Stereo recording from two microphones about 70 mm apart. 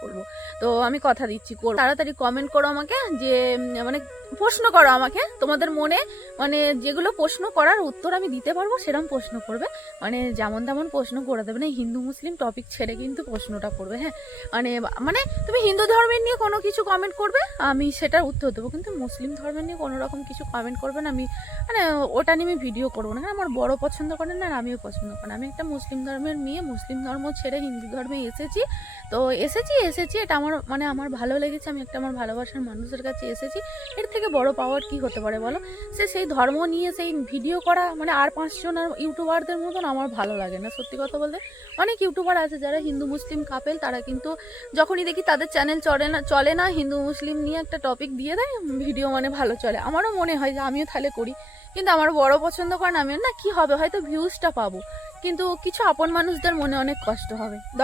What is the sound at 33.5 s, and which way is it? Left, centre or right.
Speech, right.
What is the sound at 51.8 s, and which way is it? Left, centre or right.
Speech, centre.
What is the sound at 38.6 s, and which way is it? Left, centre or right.
Speech, right.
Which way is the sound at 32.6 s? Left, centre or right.
Right.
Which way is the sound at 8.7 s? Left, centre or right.
Right.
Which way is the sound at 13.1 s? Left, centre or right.
Right.